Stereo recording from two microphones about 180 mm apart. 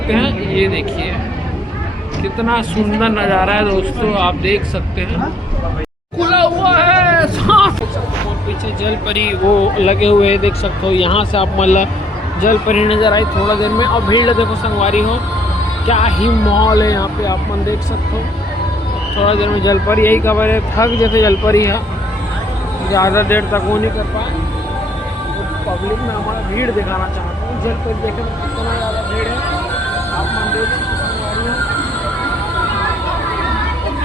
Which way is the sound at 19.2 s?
30° left (ahead or behind).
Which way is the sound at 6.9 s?
5° right (ahead or behind).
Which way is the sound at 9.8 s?
35° left (ahead or behind).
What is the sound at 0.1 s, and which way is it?
Speech, centre (ahead or behind).